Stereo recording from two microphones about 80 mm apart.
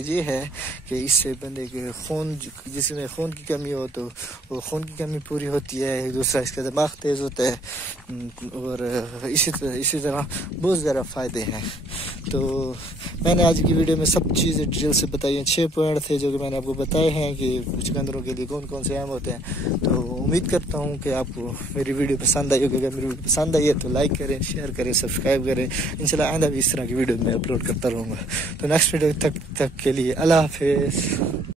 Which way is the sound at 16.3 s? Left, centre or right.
Left.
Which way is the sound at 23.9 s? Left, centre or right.
Centre.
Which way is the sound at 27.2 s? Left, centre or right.
Left.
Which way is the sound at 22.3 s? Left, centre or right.
Left.